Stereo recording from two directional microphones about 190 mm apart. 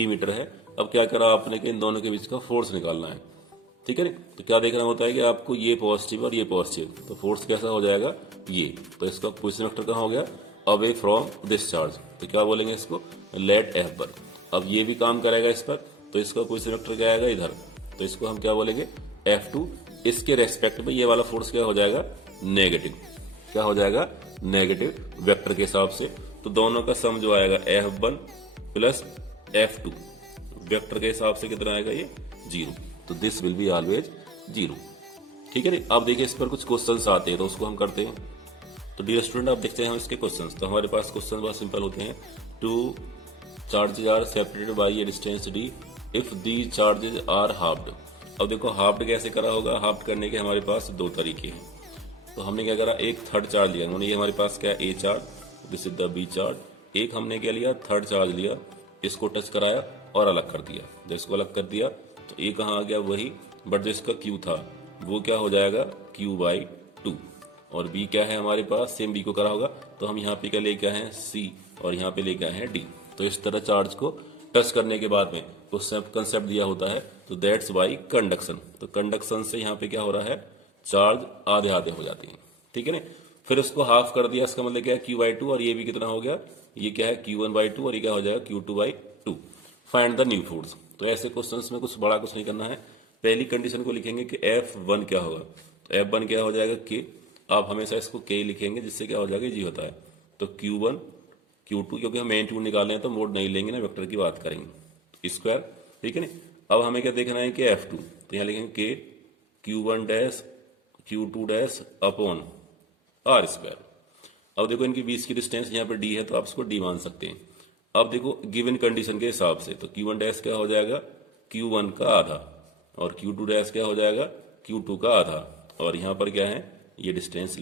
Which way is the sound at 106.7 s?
45° left (ahead or behind).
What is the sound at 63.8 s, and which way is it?
A man's voice, 35° left (ahead or behind).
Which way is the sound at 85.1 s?
35° left (ahead or behind).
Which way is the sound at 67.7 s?
35° left (ahead or behind).